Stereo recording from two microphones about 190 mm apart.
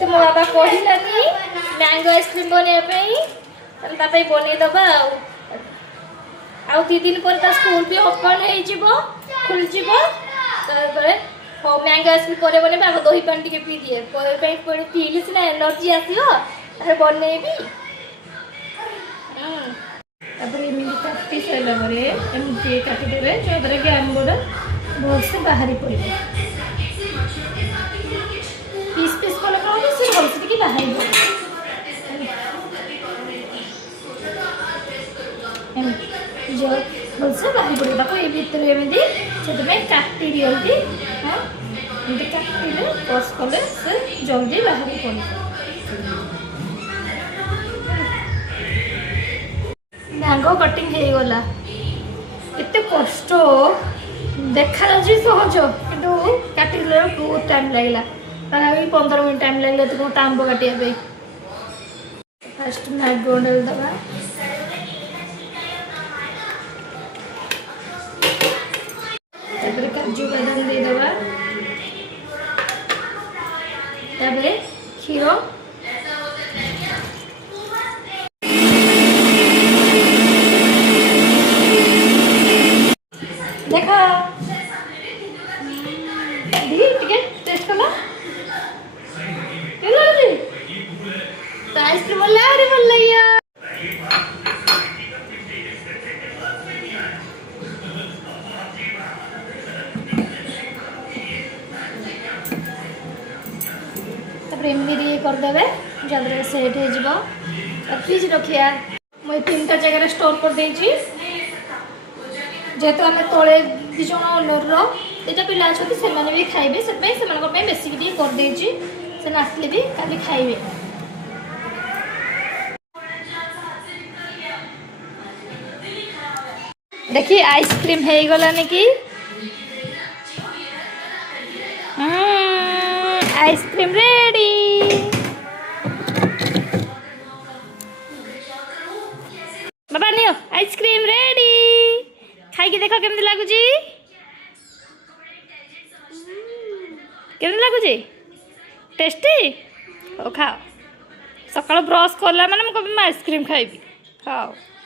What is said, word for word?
मो बाबा कहलानी mango ice cream बनवाई बन दबा आउ दी दिन पर स्कूल भी ओपन हो खुल हो मैंगो आइसक्रीम पर बन आगे दही पानी टे पी दिए पीली सीना एनर्जी आसो बनईबी काटी सारापर एमती काटिदेवे जद्वारा कि आंबटा भलसे बाहरी पड़े पीस पीस कले कौन से भलसे टी बाहर भलसे बाहर पड़े ये भितर एमती से काटी दिखती हाँ एमती काटिले कस कले से जल्दी बाहर पड़े मैंगो कटिंग हो गला एते कष्ट देखा सहज कि काटे बहुत टाइम लगला पंद्रह मिनट टाइम लगला तो आंब काटे फास्ट मैंगो दबा काजू बादाम देदेबा क्षीर देखा टेस्ट कला आइसक्रीम भल लगे एमती करदे जल्दी सेट हो फ्रिज रखिया मुझे तीन टा जगह स्टोर कर देची जेहेतु आम तले दिज ओनर दुटा पिला अच्छा से भी खाइबे से बेसिक टी करदे से आसले भी काली खाइबे देखी आइसक्रीम हो गलानी कि आइसक्रीम रेडी बाबा नियो आइसक्रीम रेडी खाई देख केमती लगुच केमती लगुच टेस्टी हो खाओ सकाल ब्रश करला माने मैं कभी आइसक्रीम खाइबी खाओ।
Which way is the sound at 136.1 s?
55° right (ahead or behind).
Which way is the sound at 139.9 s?
15° left (ahead or behind).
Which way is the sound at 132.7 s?
5° right (ahead or behind).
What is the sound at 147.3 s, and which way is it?
A woman's voice, 10° left (ahead or behind).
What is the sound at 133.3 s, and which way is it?
Child singing, 5° left (ahead or behind).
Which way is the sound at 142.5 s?
10° left (ahead or behind).